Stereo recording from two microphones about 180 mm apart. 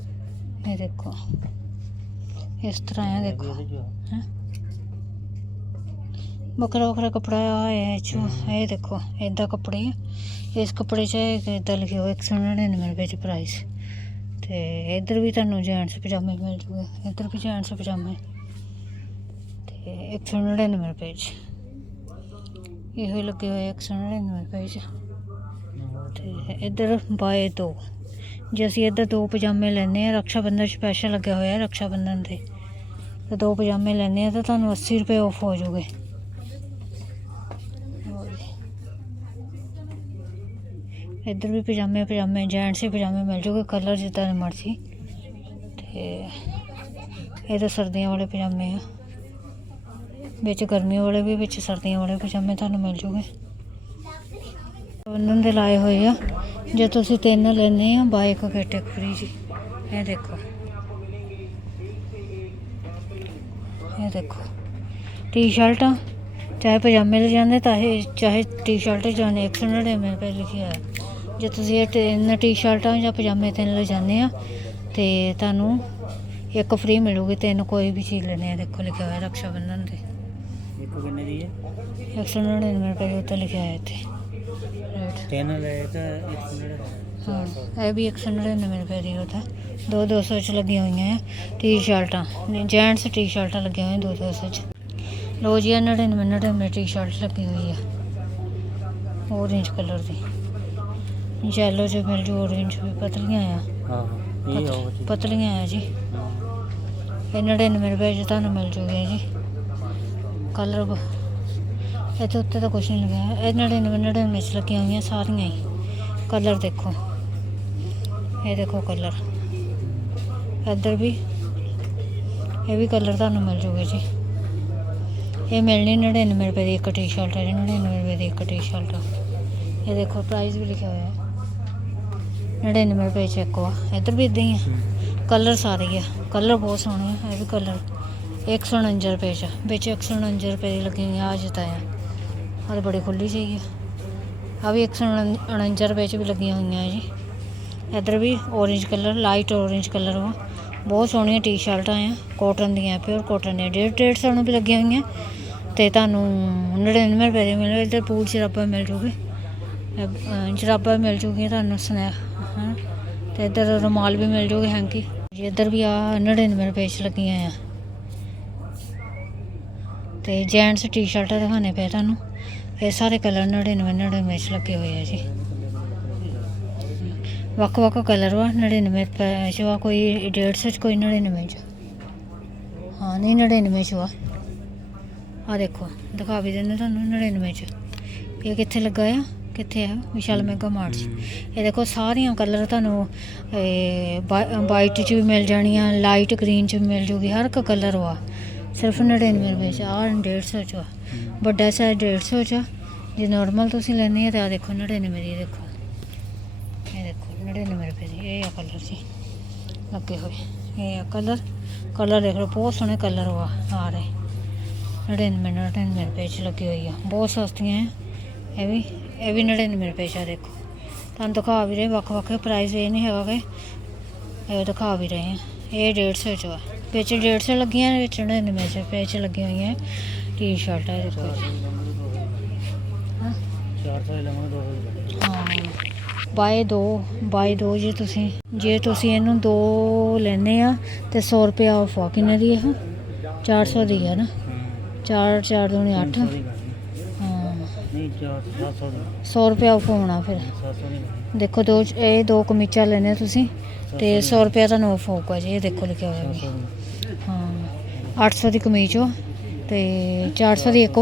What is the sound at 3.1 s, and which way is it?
A woman's voice, 10° right (ahead or behind).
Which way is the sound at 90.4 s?
15° right (ahead or behind).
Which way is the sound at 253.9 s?
Centre (ahead or behind).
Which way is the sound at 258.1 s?
15° left (ahead or behind).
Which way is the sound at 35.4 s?
Centre (ahead or behind).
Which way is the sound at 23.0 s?
5° left (ahead or behind).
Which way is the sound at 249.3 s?
25° left (ahead or behind).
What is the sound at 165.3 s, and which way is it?
Speech, centre (ahead or behind).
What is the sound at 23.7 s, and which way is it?
A woman's voice, centre (ahead or behind).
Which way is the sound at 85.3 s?
70° right (ahead or behind).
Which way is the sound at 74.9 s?
20° left (ahead or behind).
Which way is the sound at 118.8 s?
Centre (ahead or behind).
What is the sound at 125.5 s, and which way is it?
A woman's voice, centre (ahead or behind).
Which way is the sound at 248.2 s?
55° left (ahead or behind).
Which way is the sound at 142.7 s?
5° right (ahead or behind).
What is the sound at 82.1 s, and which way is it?
A woman's voice, 25° right (ahead or behind).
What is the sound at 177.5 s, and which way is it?
A woman's voice, centre (ahead or behind).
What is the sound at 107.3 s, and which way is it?
A man's voice, 5° right (ahead or behind).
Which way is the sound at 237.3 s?
5° left (ahead or behind).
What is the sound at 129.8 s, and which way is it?
A woman's voice, 5° right (ahead or behind).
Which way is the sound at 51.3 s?
Centre (ahead or behind).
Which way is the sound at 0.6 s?
20° left (ahead or behind).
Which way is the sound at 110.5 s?
Centre (ahead or behind).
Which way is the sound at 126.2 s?
20° right (ahead or behind).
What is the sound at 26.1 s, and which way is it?
Speech, 5° left (ahead or behind).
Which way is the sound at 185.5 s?
5° left (ahead or behind).